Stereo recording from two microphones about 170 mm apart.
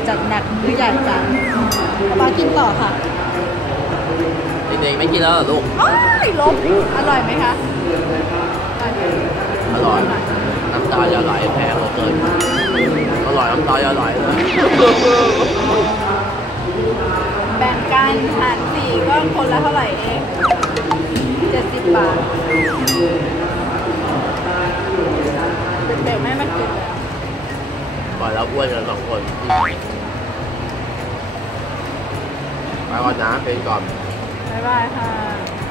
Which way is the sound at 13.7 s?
20° right (ahead or behind).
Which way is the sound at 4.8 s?
25° right (ahead or behind).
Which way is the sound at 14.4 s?
Centre (ahead or behind).